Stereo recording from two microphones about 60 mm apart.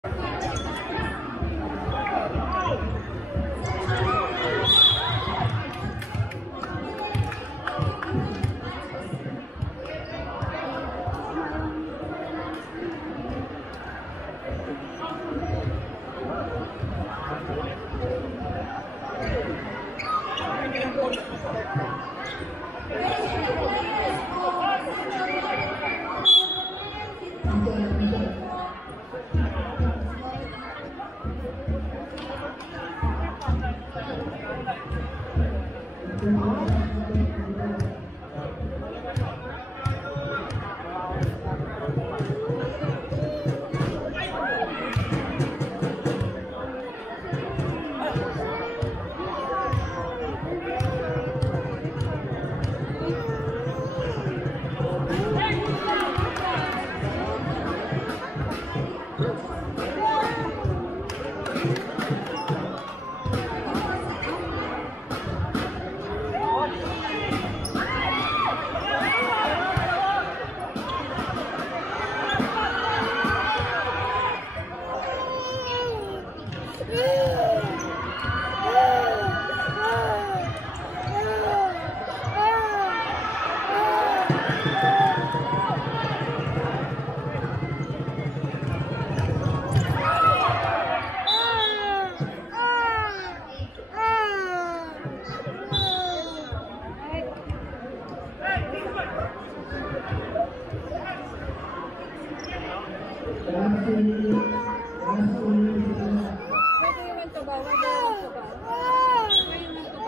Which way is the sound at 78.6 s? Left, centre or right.
Centre.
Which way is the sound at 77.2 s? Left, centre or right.
Right.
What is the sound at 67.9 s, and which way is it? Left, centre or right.
Crowd, left.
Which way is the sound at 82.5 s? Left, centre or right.
Centre.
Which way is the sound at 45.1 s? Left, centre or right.
Left.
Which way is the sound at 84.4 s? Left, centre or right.
Centre.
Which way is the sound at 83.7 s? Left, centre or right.
Centre.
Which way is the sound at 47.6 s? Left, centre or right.
Left.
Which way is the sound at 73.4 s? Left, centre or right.
Left.